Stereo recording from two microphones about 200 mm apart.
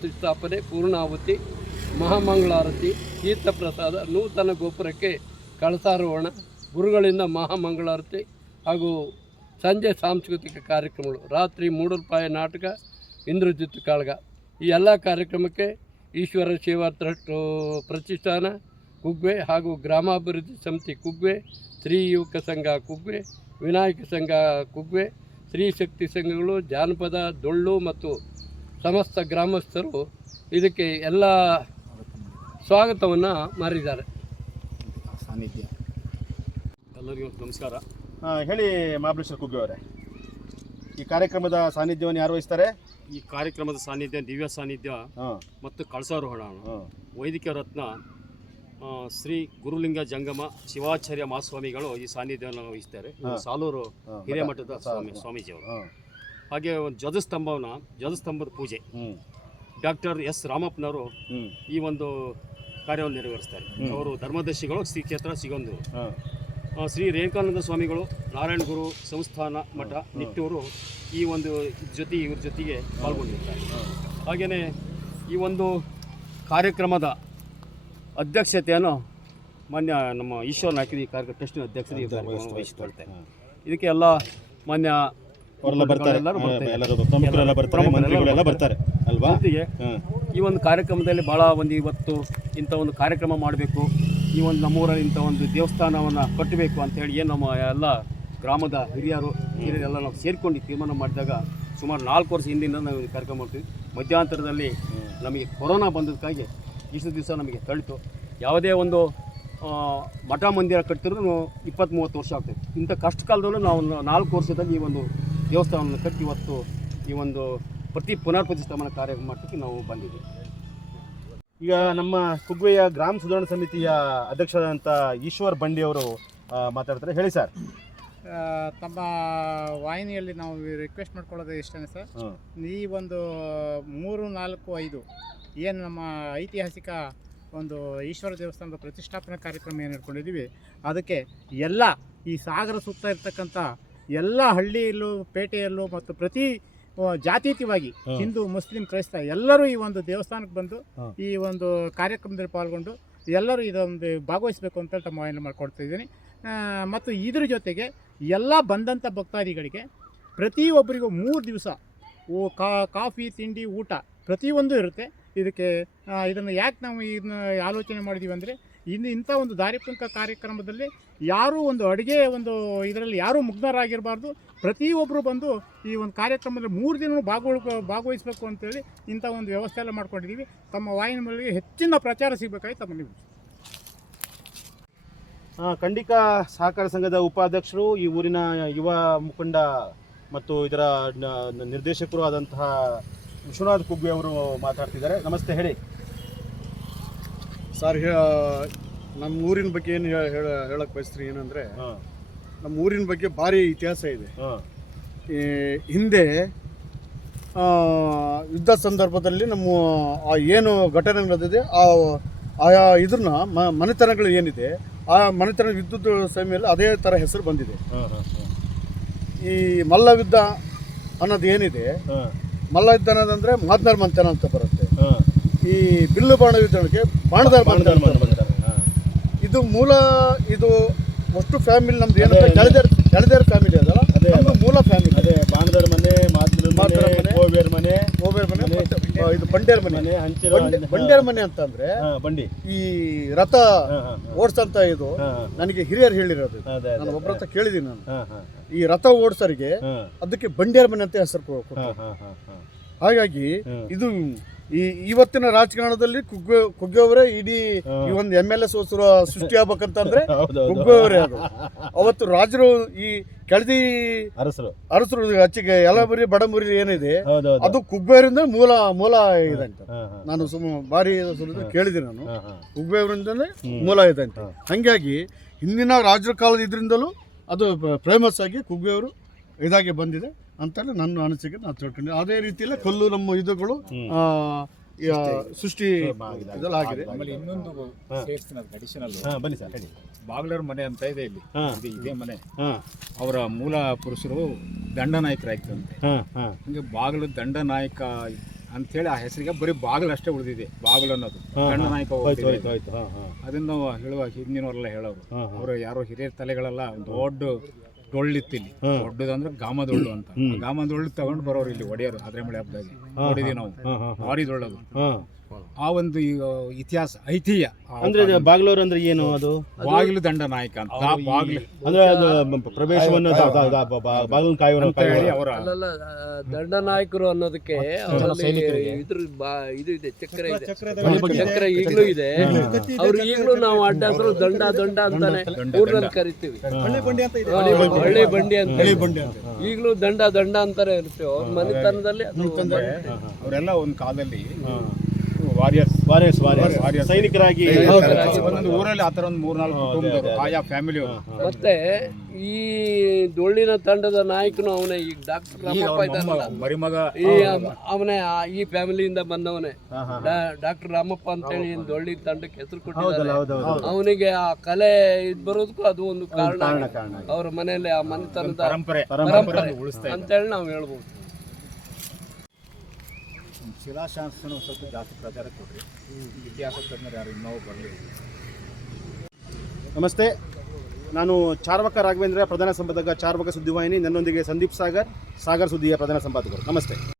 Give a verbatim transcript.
ಸ್ಥಾಪನೆ, ಪೂರ್ಣಾಹುತಿ, ಮಹಾಮಂಗಳಾರತಿ, ತೀರ್ಥಪ್ರಸಾದ, ನೂತನ ಗೋಪುರಕ್ಕೆ ಕಳಸಾರೋಹಣ, ಗುರುಗಳಿಂದ ಮಹಾಮಂಗಳಾರತಿ ಹಾಗೂ ಸಂಜೆ ಸಾಂಸ್ಕೃತಿಕ ಕಾರ್ಯಕ್ರಮಗಳು, ರಾತ್ರಿ ಮೂಡಲ್ಪಾಯ ನಾಟಕ, ಇಂದ್ರಜಿತ್ ಕಾಳಗ. ಈ ಎಲ್ಲ ಕಾರ್ಯಕ್ರಮಕ್ಕೆ ಈಶ್ವರ ಸೇವಾ ಟ್ರಸ್ಟ್ ಪ್ರತಿಷ್ಠಾನ ಕುಗ್ವೆ ಹಾಗೂ ಗ್ರಾಮಾಭಿವೃದ್ಧಿ ಸಮಿತಿ ಕುಗ್ವೆ, ಸ್ತ್ರೀ ಯುವಕ ಸಂಘ ಕುಗ್ವೆ, ವಿನಾಯಕ ಸಂಘ ಕುಗ್ವೆ, ಸ್ತ್ರೀ ಶಕ್ತಿ ಸಂಘಗಳು, ಜಾನಪದ, ಡೊಳ್ಳು ಮತ್ತು ಸಮಸ್ತ ಗ್ರಾಮಸ್ಥರು ಇದಕ್ಕೆ ಎಲ್ಲ ಸ್ವಾಗತವನ್ನು ಮಾರಿದ್ದಾರೆ. ಸಾನ್ನಿಧ್ಯ ಎಲ್ಲರಿಗೂ ನಮಸ್ಕಾರ. ಹೇಳಿ ಮಹಾಬಲೇಶ್ವರ ಕುಗ್ವೆ ಅವರೇ, ಈ ಕಾರ್ಯಕ್ರಮದ ಸಾನ್ನಿಧ್ಯವನ್ನು ಯಾರು ವಹಿಸ್ತಾರೆ? ಈ ಕಾರ್ಯಕ್ರಮದ ಸಾನ್ನಿಧ್ಯ ದಿವ್ಯ ಸಾನ್ನಿಧ್ಯ ಮತ್ತು ಕಳಸಾರೋಹಣ ವೈದಿಕ ರತ್ನ ಶ್ರೀ ಗುರುಲಿಂಗ ಜಂಗಮ ಶಿವಾಚಾರ್ಯ ಮಹಾಸ್ವಾಮಿಗಳು ಈ ಸಾನ್ನಿಧ್ಯವನ್ನು ವಹಿಸ್ತಾರೆ. ಸಾಲೂರು ಹಿರೇಮಠದ ಸ್ವಾಮಿ ಸ್ವಾಮೀಜಿಯವರು. ಹಾಗೆ ಒಂದು ಧ್ವಜಸ್ತಂಭವನ್ನ ಧ್ವಜಸ್ತಂಭದ ಪೂಜೆ ಡಾಕ್ಟರ್ ಎಸ್ ರಾಮಪ್ಪನವರು ಈ ಒಂದು ಕಾರ್ಯವನ್ನು ನೆರವೇರಿಸ್ತಾರೆ. ಅವರು ಧರ್ಮದರ್ಶಿಗಳು, ಶ್ರೀ ಕ್ಷೇತ್ರ ಸಿಗೊಂದು. ಶ್ರೀ ರೇಣುಕಾನಂದ ಸ್ವಾಮಿಗಳು ನಾರಾಯಣ ಗುರು ಸಂಸ್ಥಾನ ಮಠ ನಿಟ್ಟೂರು ಈ ಒಂದು ಜೊತೆ ಇವ್ರ ಜೊತೆಗೆ ಪಾಲ್ಗೊಂಡಿರ್ತಾರೆ. ಹಾಗೆಯೇ ಈ ಒಂದು ಕಾರ್ಯಕ್ರಮದ ಅಧ್ಯಕ್ಷತೆಯನ್ನು ಮಾನ್ಯ ನಮ್ಮ ಈಶ್ವರ ನಾಯ್ಕ ಈ ಕಾರ್ಯಕ್ರಮ ಟ್ರಸ್ಟಿನ ಅಧ್ಯಕ್ಷತೆ ವಹಿಸಿಕೊಳ್ತಾರೆ. ಇದಕ್ಕೆ ಎಲ್ಲ ಮಾನ್ಯ ಜೊತೆಗೆ ಈ ಒಂದು ಕಾರ್ಯಕ್ರಮದಲ್ಲಿ ಭಾಳ ಒಂದು ಇವತ್ತು ಇಂಥ ಒಂದು ಕಾರ್ಯಕ್ರಮ ಮಾಡಬೇಕು, ಈ ಒಂದು ನಮ್ಮೂರಲ್ಲಿ ಇಂಥ ಒಂದು ದೇವಸ್ಥಾನವನ್ನು ಕಟ್ಟಬೇಕು ಅಂಥೇಳಿ ಏನು ನಮ್ಮ ಎಲ್ಲ ಗ್ರಾಮದ ಹಿರಿಯರು ಹಿರಿಯರೆಲ್ಲ ನಾವು ಸೇರಿಕೊಂಡು ತೀರ್ಮಾನ ಮಾಡಿದಾಗ ಸುಮಾರು ನಾಲ್ಕು ವರ್ಷ ಹಿಂದಿನ ನಾವು ಈ ಕಾರ್ಯಕ್ರಮ ಮಾಡ್ತೀವಿ. ಮಧ್ಯಂತರದಲ್ಲಿ ನಮಗೆ ಕೊರೋನಾ ಬಂದದಕ್ಕಾಗಿ ಇಷ್ಟು ದಿವಸ ನಮಗೆ ತಳಿತು. ಯಾವುದೇ ಒಂದು ಮಠ ಮಂದಿರ ಕಟ್ಟಿದ್ರೂ ಇಪ್ಪತ್ತು ಮೂವತ್ತು ವರ್ಷ ಆಗ್ತದೆ. ಇಂಥ ಕಷ್ಟ ಕಾಲದಲ್ಲೂ ನಾವು ನಾಲ್ಕು ವರ್ಷದಲ್ಲಿ ಈ ಒಂದು ದೇವಸ್ಥಾನವನ್ನು ಕಟ್ಟಿ ಇವತ್ತು ಈ ಒಂದು ಪ್ರತಿ ಪುನರ್ ಪ್ರತಿಷ್ಠಾಪನಾ ಕಾರ್ಯ ಮಾಡಲಿಕ್ಕೆ ನಾವು ಬಂದಿದ್ದೀವಿ. ಈಗ ನಮ್ಮ ಕುಗ್ವೆಯ ಗ್ರಾಮ ಸುಧಾರಣಾ ಸಮಿತಿಯ ಅಧ್ಯಕ್ಷರಾದಂಥ ಈಶ್ವರ್ ಬಂಡಿ ಅವರು ಮಾತಾಡ್ತಾರೆ. ಹೇಳಿ ಸರ್. ತಮ್ಮ ವಾಹಿನಿಯಲ್ಲಿ ನಾವು ರಿಕ್ವೆಸ್ಟ್ ಮಾಡ್ಕೊಳ್ಳೋದು ಇಷ್ಟನೇ ಸರ್, ಈ ಒಂದು ಮೂರು ನಾಲ್ಕು ಐದು ಏನು ನಮ್ಮ ಐತಿಹಾಸಿಕ ಒಂದು ಈಶ್ವರ ದೇವಸ್ಥಾನದ ಪ್ರತಿಷ್ಠಾಪನಾ ಕಾರ್ಯಕ್ರಮ ಏನು ಇಟ್ಕೊಂಡಿದ್ದೀವಿ, ಅದಕ್ಕೆ ಎಲ್ಲ ಈ ಸಾಗರ ಸುತ್ತ ಇರ್ತಕ್ಕಂಥ ಎಲ್ಲ ಹಳ್ಳಿಯಲ್ಲೂ ಪೇಟೆಯಲ್ಲೂ ಮತ್ತು ಪ್ರತಿ ಜಾತೀಯವಾಗಿ ಹಿಂದೂ ಮುಸ್ಲಿಂ ಕ್ರೈಸ್ತ ಎಲ್ಲರೂ ಈ ಒಂದು ದೇವಸ್ಥಾನಕ್ಕೆ ಬಂದು ಈ ಒಂದು ಕಾರ್ಯಕ್ರಮದಲ್ಲಿ ಪಾಲ್ಗೊಂಡು ಎಲ್ಲರೂ ಇದೊಂದು ಭಾಗವಹಿಸಬೇಕು ಅಂತ ತಮ್ಮ ವಾಹಿನಿ ಮಾಡ್ಕೊಡ್ತಾ ಇದ್ದೀನಿ. ಮತ್ತು ಇದ್ರ ಜೊತೆಗೆ ಎಲ್ಲ ಬಂದಂಥ ಭಕ್ತಾದಿಗಳಿಗೆ ಪ್ರತಿಯೊಬ್ಬರಿಗೂ ಮೂರು ದಿವಸ ಓ ಕಾಫಿ ತಿಂಡಿ ಊಟ ಪ್ರತಿಯೊಂದು ಇರುತ್ತೆ. ಇದಕ್ಕೆ ಇದನ್ನು ಯಾಕೆ ನಾವು ಇದನ್ನ ಆಲೋಚನೆ ಮಾಡಿದ್ದೀವಿ ಅಂದರೆ, ಇನ್ನು ಇಂಥ ಒಂದು ದಾರಿಪಂಕ ಕಾರ್ಯಕ್ರಮದಲ್ಲಿ ಯಾರೂ ಒಂದು ಅಡುಗೆ ಒಂದು ಇದರಲ್ಲಿ ಯಾರೂ ಮುಗ್ಧರಾಗಿರಬಾರ್ದು. ಪ್ರತಿಯೊಬ್ಬರು ಬಂದು ಈ ಒಂದು ಕಾರ್ಯಕ್ರಮದಲ್ಲಿ ಮೂರು ದಿನ ಭಾಗವಹ ಭಾಗವಹಿಸಬೇಕು ಅಂತೇಳಿ ಇಂಥ ಒಂದು ವ್ಯವಸ್ಥೆ ಎಲ್ಲ ಮಾಡ್ಕೊಂಡಿದ್ದೀವಿ. ತಮ್ಮ ವಾಹಿನಿಗಳಿಗೆ ಹೆಚ್ಚಿನ ಪ್ರಚಾರ ಸಿಗಬೇಕಾಗಿ ತಮ್ಮ ನೀವು ಖಂಡಿಕಾ ಸಹಕಾರ ಸಂಘದ ಉಪಾಧ್ಯಕ್ಷರು, ಈ ಊರಿನ ಯುವ ಮುಖಂಡ ಮತ್ತು ಇದರ ನಿರ್ದೇಶಕರು ಆದಂತಹ ವಿಶ್ವನಾಥ್ ಕುಗ್ವೆ ಅವರು ಮಾತಾಡ್ತಿದ್ದಾರೆ. ನಮಸ್ತೆ, ಹೇಳಿ ಸರ್. ನಮ್ಮ ಊರಿನ ಬಗ್ಗೆ ಏನು ಹೇಳ ಹೇಳಕ್ಕೆ ಬಯಸ್ತೀರಿ ಏನಂದರೆ, ನಮ್ಮ ಊರಿನ ಬಗ್ಗೆ ಭಾರಿ ಇತಿಹಾಸ ಇದೆ. ಹಿಂದೆ ಯುದ್ಧ ಸಂದರ್ಭದಲ್ಲಿ ನಮ್ಮ ಏನು ಘಟನೆ ನಡೆದಿದೆ ಆ ಆಯಾ ಇದನ್ನ ಮನೆತನಗಳು ಏನಿದೆ ಆ ಮನೆತನ ಯುದ್ಧದ ಸಮಯದಲ್ಲಿ ಅದೇ ಥರ ಹೆಸರು ಬಂದಿದೆ. ಈ ಮಲ್ಲ ಯುದ್ಧ ಅನ್ನೋದು ಏನಿದೆ, ಮಲ್ಲ ಯುದ್ಧ ಅನ್ನೋದಂದ್ರೆ ಮಾದ್ನಾರ್ ಮನೆತನ ಅಂತ ಬರುತ್ತೆ. ಈ ಬಿಲ್ಲು ಬಾಣ ಯುದ್ಧಕ್ಕೆ ಬಾಣದಾರ್ ಮನೆತನ. ಇದು ಮೂಲ ಇದು ಅಷ್ಟು ಫ್ಯಾಮಿಲಿ ನಮ್ದು ಏನಂದ್ರೆ ಜಳದೇರ್ ಜಳದೇರ್ ಫ್ಯಾಮಿಲಿ ಅದಲ್ಲ, ನಮ್ದು ಮೂಲ ಫ್ಯಾಮಿಲಿ. ಅದೇ ಬಾಣದಾರ್ ಮನೆ, ಮಾದ್ರ ಮನೆ, ಓಬೇರ್ ಮನೆ, ಓಬೇರ್ ಮನೆ, ಇದು ಬಂಡೇರ್ ಮನೆ. ಬಂಡೇರ್ ಮನೆ ಅಂತಂದ್ರೆ ಬಂಡಿ ಈ ರಥ ಓಡಿಸಂತ ಇದು ನನಗೆ ಹಿರಿಯರು ಹೇಳಿರೋದು. ನಾನು ಒಬ್ಬರ ಹತ್ರ ಕೇಳಿದೀನಿ ನಾನು. ಈ ರಥ ಓಡಿಸರಿಗೆ ಅದಕ್ಕೆ ಬಂಡೇರ್ ಮನೆ ಅಂತ ಹೆಸರು ಕೊಡ್ತಾರೆ. ಹಾಗಾಗಿ ಇದು ಈ ಇವತ್ತಿನ ರಾಜಕಾರಣದಲ್ಲಿ ಕುಗ್ಗೋ ಕುಗ್ಗೋವರೇ ಇಡೀ ಈ ಒಂದು ಎಮ್ ಎಲ್ ಎಸ್ ಸೃಷ್ಟಿ ಆಗ್ಬೇಕಂತಂದ್ರೆ ಕುಗ್ಗೋವರೇ. ಅದು ಅವತ್ತು ರಾಜರು ಈ ಕೆಳದಿ ಅರಸರು ಅರಸರು ಹಚ್ಚಿಗೆ ಯಲಬುರಿ ಬಡಮುರಿ ಏನಿದೆ ಅದು ಕುಗ್ಗೋವರಿಂದ ಮೂಲ ಮೂಲ ಇದೆ ಅಂತ ನಾನು ಸುಮ್ಮ ಬಾರಿ ಕೇಳಿದ್ದೀನಿ. ನಾನು ಕುಗ್ಗೋವರಿಂದಲೇ ಮೂಲ ಇದೆ ಅಂತ. ಹಂಗಾಗಿ ಹಿಂದಿನ ರಾಜರ ಕಾಲದ ಇದರಿಂದಲೂ ಅದು ಫೇಮಸ್ ಆಗಿ ಕುಗ್ಗೋವರು ಇದಾಗಿ ಬಂದಿದೆ ಅಂತ ನನ್ನ ಅನಿಸಿಕೆ ನಾನು ತಿಳ್ಕೊಂಡೆ. ಅದೇ ರೀತಿಯಲ್ಲೇ ಕಲ್ಲು ನಮ್ಮ ಇದುಗಳು ಸೃಷ್ಟಿ ಆಗಿದೆ. ಆಮೇಲೆ ಇನ್ನೊಂದು ಅಡಿಷನಲ್ ಬನ್ನಿ ಸರ್, ಬಾಗ್ಲರ್ ಮನೆ ಅಂತ ಇದೆ ಇಲ್ಲಿ, ಇದೇ ಮನೆ. ಅವರ ಮೂಲ ಪುರುಷರು ದಂಡನಾಯಕರಾಯ್ತಂತೆ. ಹಂಗೆ ಬಾಗ್ಲು ದಂಡನಾಯಕ ಅಂತೇಳಿ ಆ ಹೆಸರಿಗೆ ಬರೀ ಬಾಗಿಲು ಅಷ್ಟೇ ಉಳಿದಿದೆ. ಬಾಗಿಲು ಅನ್ನೋದು ದಂಡನಾಯಕ ಅದನ್ನು ಹೇಳುವ ಹಿಂದಿನವರೆಲ್ಲ ಹೇಳೋರು. ಅವರು ಯಾರೋ ಹಿರಿಯರ ತಲೆಗಳೆಲ್ಲ ದೊಡ್ಡ ಡೊಳ್ಳಿತ್ತು ಇಲ್ಲಿ, ದೊಡ್ಡದಂದ್ರೆ ಗಾಮದೊಳ್ಳು ಅಂತ. ಗಾಮದೊಳ್ಳು ತಗೊಂಡು ಬರೋರು ಇಲ್ಲಿ ಒಡೆಯರು ಆದ್ರೆ ಮಳೆ ಹಬ್ಬದಾಗ ನೋಡಿದೀವಿ ನಾವು. ಭಾರಿ ದೊಡ್ಡದು ಆ ಒಂದು ಇತಿಹಾಸ ಐತಿಹ್ಯ. ಅಂದ್ರೆ ಬಾಗ್ಲೂರು ಅಂದ್ರೆ ಏನು? ಅದು ಬಾಗಿಲು ದಂಡ ನಾಯಕ ಅಂತ. ಬಾಗಿಲು ಅಂದ್ರೆ ಪ್ರವೇಶವನ್ನು ಬಾಗಿಲು ಕಾಯುವ ಅವರ ದಂಡನಾಯಕರು ಅನ್ನೋದಕ್ಕೆ ಇದ್ರ ಇದು ಇದೆ, ಚಕ್ರ ಇದೆ, ಚಕ್ರ ಈಗಲೂ ಇದೆ. ಅವ್ರು ಈಗಲೂ ನಾವು ಅಡ್ಡಾದ್ರು ದಂಡ ದಂಡ ಅಂತಾನೆ ಊರಲ್ಲಿ ಕರಿತೀವಿ. ಹಳ್ಳಿ ಬಂಡಿ ಅಂತ ಈಗಲೂ ದಂಡ ದಂಡ ಅಂತಾರೆ ಇರ್ತೀವಿ. ಅವ್ರ ಮನೆತನದಲ್ಲಿ ಅವರೆಲ್ಲ ಒಂದು ಕಾಲದಲ್ಲಿ ವಾರಿಯರ್ಸ್ ವಾರಿಯರ್ಸ್ ವಾರಿಯರ್ಸ್ ಸೈನಿಕರಾಗಿ ಒಂದೊಂದು ಊರಲ್ಲಿ ಆ ಥರ ಒಂದು ಮೂರ್ನಾಲ್ಕು ಕುಟುಂಬದವರು ಆಯಾ ಫ್ಯಾಮಿಲಿ. ಮತ್ತೆ ಈ ಡೊಳ್ಳಿನ ತಂಡದ ನಾಯಕನು ಅವನೇ. ಈಗ ಡಾಕ್ಟರ್ ರಾಮಪ್ಪ ಇದ್ದಾನಲ್ಲ ಮರಿಮಗ, ಈ ಅವನೇ ಈ ಫ್ಯಾಮಿಲಿಯಿಂದ ಬಂದವನೇ. ಡಾಕ್ಟರ್ ರಾಮಪ್ಪ ಅಂತೇಳಿ ಡೊಳ್ಳಿ ತಂಡಕ್ಕೆ ಹೆಸರು ಕೊಟ್ಟಿದ್ದಾರೆ. ಅವನಿಗೆ ಆ ಕಲೆ ಇದು ಬರೋದಕ್ಕೂ ಅದು ಒಂದು ಕಾರಣ. ಅವ್ರ ಮನೆಯಲ್ಲಿ ಆ ಮನೆತನದ ಪರಂಪರೆ ಪರಂಪರೆ ಅಂತೇಳಿ ನಾವು ಹೇಳ್ಬೋದು. ಶಿಲಾಶಾಸನ ಸ್ವಲ್ಪ ಜಾಸ್ತಿ ಪ್ರಚಾರ ಕೊಡ್ರಿ, ಇತಿಹಾಸ ತಜ್ಞರು ಯಾರು ಇನ್ನೂ ಬರಲಿ. ನಮಸ್ತೆ, ನಾನು ಚಾರ್ವಕ ರಾಘವೇಂದ್ರ, ಪ್ರಧಾನ ಸಂಪಾದಕ ಚಾರ್ವಕ ಸುದ್ದಿವಾಹಿನಿ. ನನ್ನೊಂದಿಗೆ ಸಂದೀಪ್ ಸಾಗರ್, ಸಾಗರ್ ಸುದ್ದಿಯ ಪ್ರಧಾನ ಸಂಪಾದಕರು. ನಮಸ್ತೆ.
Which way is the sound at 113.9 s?
10° left (ahead or behind).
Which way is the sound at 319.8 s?
5° left (ahead or behind).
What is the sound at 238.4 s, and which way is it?
Speech, 60° right (ahead or behind).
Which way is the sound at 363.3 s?
15° left (ahead or behind).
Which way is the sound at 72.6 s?
5° right (ahead or behind).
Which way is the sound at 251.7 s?
40° left (ahead or behind).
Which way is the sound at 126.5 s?
15° left (ahead or behind).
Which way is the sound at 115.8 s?
50° right (ahead or behind).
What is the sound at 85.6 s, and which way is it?
A man's voice, 35° left (ahead or behind).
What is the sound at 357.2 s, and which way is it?
Speech, centre (ahead or behind).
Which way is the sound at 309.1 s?
5° left (ahead or behind).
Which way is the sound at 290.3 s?
5° right (ahead or behind).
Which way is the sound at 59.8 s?
Centre (ahead or behind).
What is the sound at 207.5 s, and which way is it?
Speech, 15° left (ahead or behind).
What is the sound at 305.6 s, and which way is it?
Speech, 5° left (ahead or behind).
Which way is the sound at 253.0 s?
10° left (ahead or behind).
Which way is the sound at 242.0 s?
35° left (ahead or behind).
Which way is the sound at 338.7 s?
35° left (ahead or behind).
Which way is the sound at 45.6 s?
Centre (ahead or behind).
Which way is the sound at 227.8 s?
40° left (ahead or behind).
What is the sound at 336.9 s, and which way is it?
Speech, 50° right (ahead or behind).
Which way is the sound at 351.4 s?
10° left (ahead or behind).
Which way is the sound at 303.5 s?
5° left (ahead or behind).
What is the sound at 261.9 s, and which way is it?
Speech, 10° left (ahead or behind).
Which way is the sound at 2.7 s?
45° right (ahead or behind).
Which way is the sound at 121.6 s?
10° left (ahead or behind).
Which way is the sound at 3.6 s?
5° right (ahead or behind).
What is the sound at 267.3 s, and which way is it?
Speech, 35° left (ahead or behind).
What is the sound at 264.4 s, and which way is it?
Speech, 30° left (ahead or behind).